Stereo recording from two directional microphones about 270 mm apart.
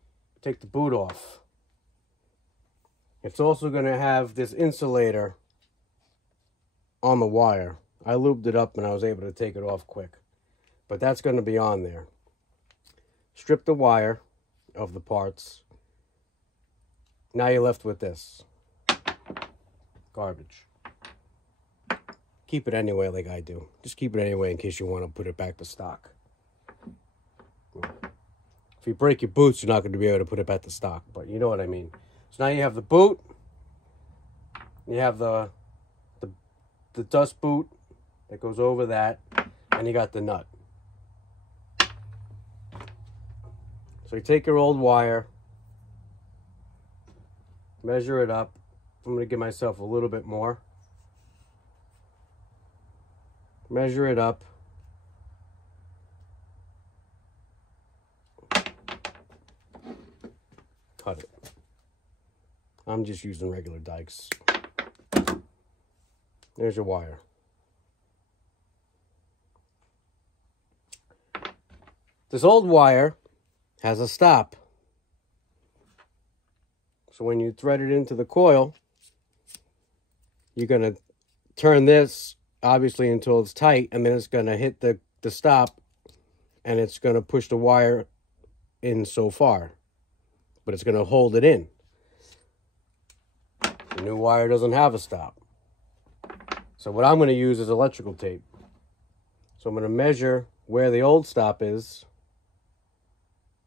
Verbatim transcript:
take the boot off. It's also going to have this insulator on the wire. I lubed it up and I was able to take it off quick. But that's going to be on there. Strip the wire of the parts. Now you're left with this. Garbage. Keep it anyway like I do. Just keep it anyway in case you want to put it back to stock. If you break your boots, you're not going to be able to put it back to stock. But you know what I mean. So now you have the boot. You have the, the, the dust boot that goes over that. And you got the nut. So you take your old wire. Measure it up. I'm going to give myself a little bit more. Measure it up. Cut it. I'm just using regular dikes. There's your wire. This old wire has a stop. So when you thread it into the coil, you're going to turn this, obviously, until it's tight, and then it's going to hit the, the stop, and it's going to push the wire in so far. But it's going to hold it in. The new wire doesn't have a stop. So what I'm going to use is electrical tape. So I'm going to measure where the old stop is.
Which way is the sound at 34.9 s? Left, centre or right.
Left.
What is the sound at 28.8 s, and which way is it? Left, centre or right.
Speech, left.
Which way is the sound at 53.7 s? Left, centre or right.
Left.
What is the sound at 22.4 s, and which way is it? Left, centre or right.
Speech, left.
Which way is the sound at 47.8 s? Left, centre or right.
Left.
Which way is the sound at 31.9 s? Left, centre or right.
Centre.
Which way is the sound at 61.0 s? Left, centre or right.
Left.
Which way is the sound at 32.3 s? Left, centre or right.
Left.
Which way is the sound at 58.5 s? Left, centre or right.
Centre.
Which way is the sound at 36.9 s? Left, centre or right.
Left.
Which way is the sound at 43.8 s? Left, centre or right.
Left.